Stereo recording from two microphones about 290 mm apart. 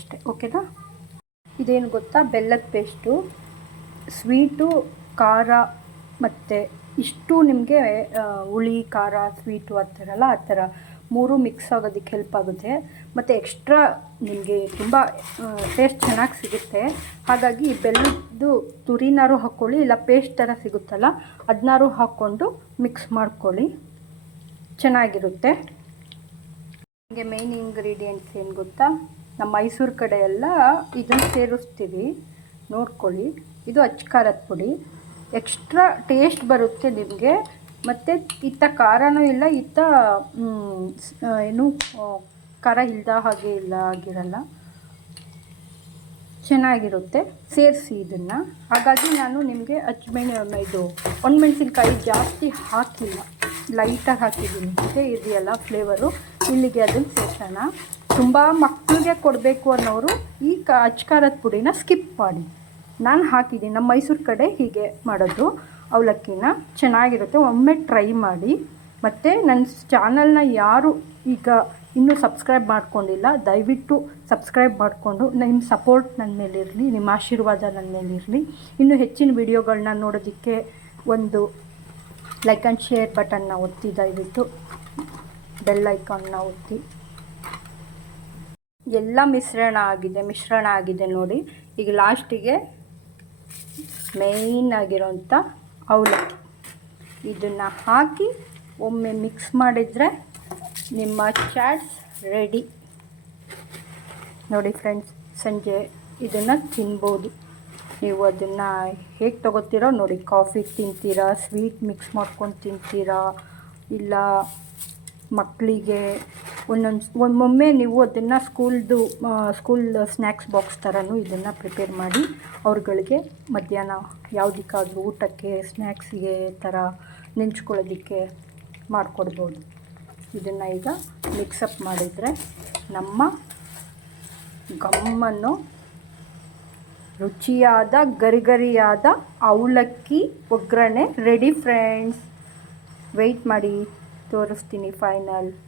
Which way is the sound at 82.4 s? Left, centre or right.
Right.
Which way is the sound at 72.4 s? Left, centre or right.
Right.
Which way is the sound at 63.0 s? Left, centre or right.
Right.